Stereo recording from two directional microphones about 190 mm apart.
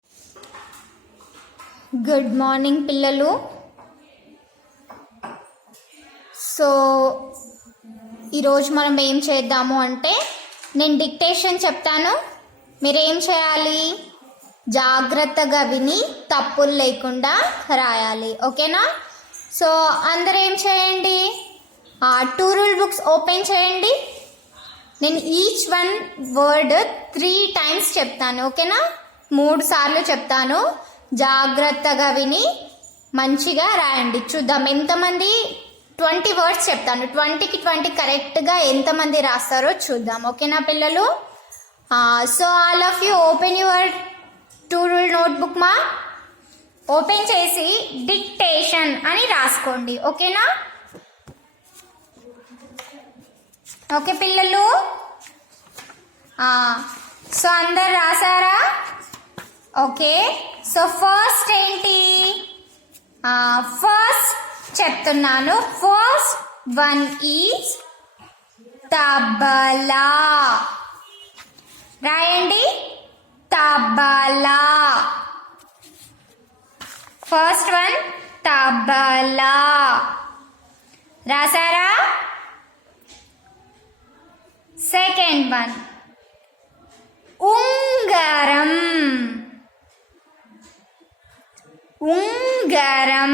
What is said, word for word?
Good morning పిల్లలు. So ఈరోజు మనం ఏం చేద్దాము అంటే, నేను డిక్టేషన్ చెప్తాను, మీరేం చేయాలి, జాగ్రత్తగా విని తప్పులు లేకుండా రాయాలి, ఓకేనా? సో అందరూ ఏం చేయండి, టూ రూల్ బుక్స్ ఓపెన్ చేయండి. నేను each one word three times చెప్తాను, ఓకేనా? మూడు సార్లు చెప్తాను, జాగ్రత్తగా విని మంచిగా రాయండి. చూద్దాం ఎంతమంది, ట్వంటీ వర్డ్స్ చెప్తాను, ట్వంటీకి ట్వంటీ కరెక్ట్గా ఎంతమంది రాస్తారో చూద్దాం, ఓకేనా పిల్లలు? So all of you open your two rule notebook మా, ఓపెన్ చేసి డిక్టేషన్ అని రాసుకోండి, ఓకేనా? ఓకే పిల్లలు, సో అందరు రాసారా? ఓకే, సో ఫస్ట్ ఏంటి, ఫస్ట్ చెప్తున్నాను, ఫస్ట్ వన్ ఈజ్ తబలా. రాయండి, tabla. First one tabla. రాసారా? Second one ఉంగరం. ఉంగరం.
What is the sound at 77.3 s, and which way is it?
Speech, 10° left (ahead or behind).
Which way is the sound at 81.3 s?
5° left (ahead or behind).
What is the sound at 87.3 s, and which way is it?
Baby cry, centre (ahead or behind).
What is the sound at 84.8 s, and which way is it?
Speech, 10° left (ahead or behind).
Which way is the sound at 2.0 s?
20° left (ahead or behind).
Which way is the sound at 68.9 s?
15° left (ahead or behind).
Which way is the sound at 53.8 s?
15° left (ahead or behind).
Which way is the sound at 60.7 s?
15° left (ahead or behind).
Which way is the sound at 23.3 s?
20° left (ahead or behind).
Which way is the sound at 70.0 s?
15° left (ahead or behind).